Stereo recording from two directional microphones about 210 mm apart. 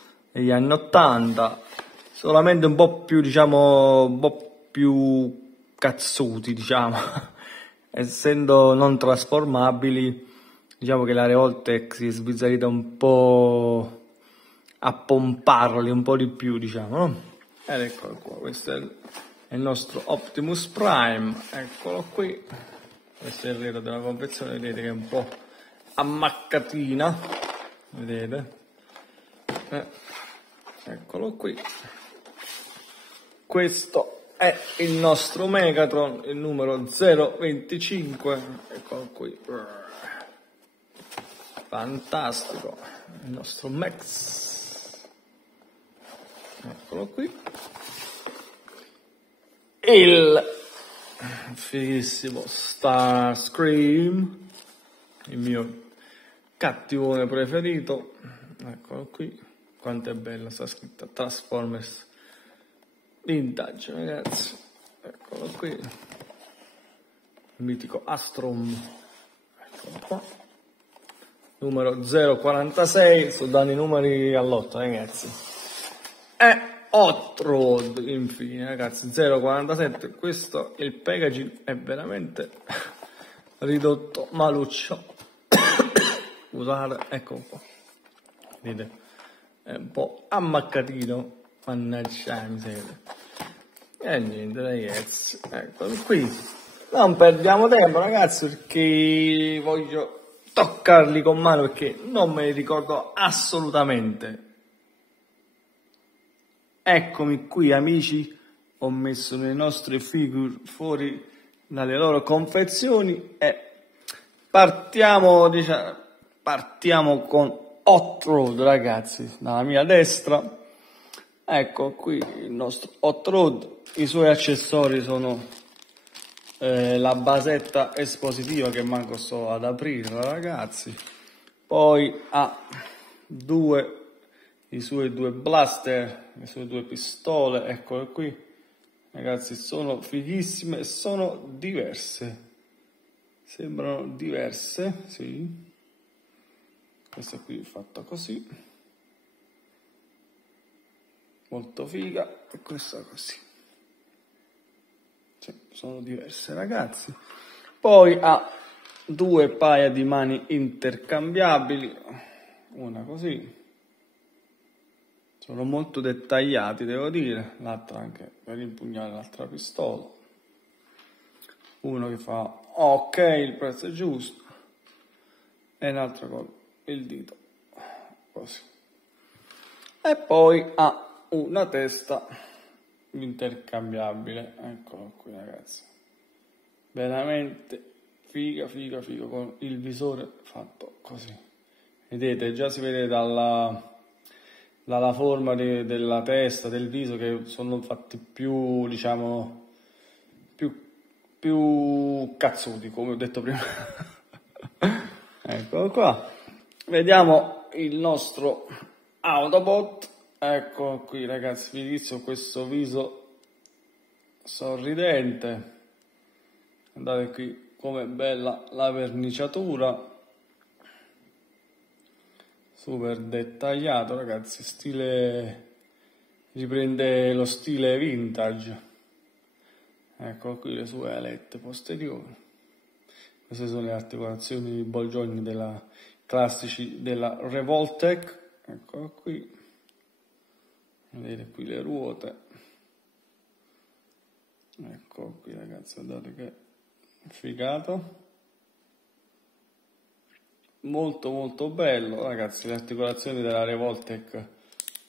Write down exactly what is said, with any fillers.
negli anni ottanta, solamente un po' più, diciamo, un po' più cazzuti, diciamo, essendo non trasformabili. Diciamo che la Revoltech si è sbizzarrita un po' a pomparli un po' di più, diciamo, no? Ed eccolo qua, questo è il, è il nostro Optimus Prime, eccolo qui. Questo è il retro della confezione, vedete che è un po' ammaccatina, vedete? Eh, eccolo qui. Questo è il nostro Megatron, il numero zero venticinque, eccolo qui. Fantastico, il nostro Max, eccolo qui, il fighissimo Starscream, il mio cattivone preferito, eccolo qui, quanto è bella sta scritta, Transformers Vintage, ragazzi, eccolo qui, il mitico Astrom, eccolo qua. Numero zero quarantasei, sto dando i numeri all'otto, ragazzi. E Hot Rod, infine, ragazzi, zero quarantasette. Questo, il packaging è veramente ridotto, maluccio. Scusate, ecco qua. Vedete? È un po' ammaccatino. Mannaggia miseria. E niente, ragazzi. Eccolo qui. Non perdiamo tempo, ragazzi, perché voglio toccarli con mano, perché non me li ricordo assolutamente. Eccomi qui, amici, ho messo le nostre figure fuori dalle loro confezioni e partiamo, diciamo, partiamo con Hot Rod, ragazzi. Dalla mia destra, ecco qui il nostro Hot Rod. I suoi accessori sono Eh, la basetta espositiva che manco sto ad aprire, ragazzi. Poi ha due i suoi due blaster, le sue due pistole, eccole qui, ragazzi, sono fighissime e sono diverse, sembrano diverse, sì. Questa qui è fatta così, molto figa, e questa così. Sono diverse, ragazzi. Poi ha due paia di mani intercambiabili, una così, sono molto dettagliati, devo dire, l'altra anche per impugnare l'altra pistola, uno che fa ok, il prezzo è giusto, e l'altro con il dito così. E poi ha una testa intercambiabile, eccolo qui, ragazzi, veramente figa figa figa, con il visore fatto così, vedete, già si vede dalla, dalla forma de, della testa, del viso, che sono fatti più, diciamo, più, più cazzuti, come ho detto prima. Eccolo qua, vediamo il nostro Autobot. Ecco qui, ragazzi, vi inizio questo viso sorridente, guardate qui com'è bella la verniciatura, super dettagliato, ragazzi, stile, riprende lo stile vintage. Ecco qui le sue alette posteriori, queste sono le articolazioni di ball joint della classici della Revoltech, ecco qui. Vedete qui le ruote, ecco qui, ragazzi, guardate che figato, molto molto bello, ragazzi. Le articolazioni della Revoltech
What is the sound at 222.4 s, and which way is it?
A man's voice, 5° left (ahead or behind).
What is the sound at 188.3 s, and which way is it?
Mantra, 5° left (ahead or behind).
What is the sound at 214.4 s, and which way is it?
A man's voice, 5° left (ahead or behind).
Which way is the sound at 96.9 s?
10° left (ahead or behind).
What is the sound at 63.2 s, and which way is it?
Speech, 5° left (ahead or behind).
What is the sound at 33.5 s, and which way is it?
Speech, 5° left (ahead or behind).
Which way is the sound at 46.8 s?
5° left (ahead or behind).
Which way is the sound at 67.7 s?
5° left (ahead or behind).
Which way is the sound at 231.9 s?
5° left (ahead or behind).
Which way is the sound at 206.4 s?
Centre (ahead or behind).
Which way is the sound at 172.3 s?
5° left (ahead or behind).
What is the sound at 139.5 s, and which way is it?
A man's voice, centre (ahead or behind).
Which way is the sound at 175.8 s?
5° left (ahead or behind).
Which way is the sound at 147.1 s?
5° left (ahead or behind).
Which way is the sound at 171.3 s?
5° left (ahead or behind).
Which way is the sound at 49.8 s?
5° left (ahead or behind).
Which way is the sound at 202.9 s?
5° left (ahead or behind).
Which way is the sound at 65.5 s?
Centre (ahead or behind).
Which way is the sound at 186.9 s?
5° left (ahead or behind).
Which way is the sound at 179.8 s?
Centre (ahead or behind).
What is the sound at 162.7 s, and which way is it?
Speech, 5° left (ahead or behind).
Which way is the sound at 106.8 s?
5° left (ahead or behind).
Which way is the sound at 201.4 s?
5° left (ahead or behind).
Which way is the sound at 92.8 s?
5° left (ahead or behind).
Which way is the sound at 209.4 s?
5° left (ahead or behind).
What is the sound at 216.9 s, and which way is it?
A man's voice, centre (ahead or behind).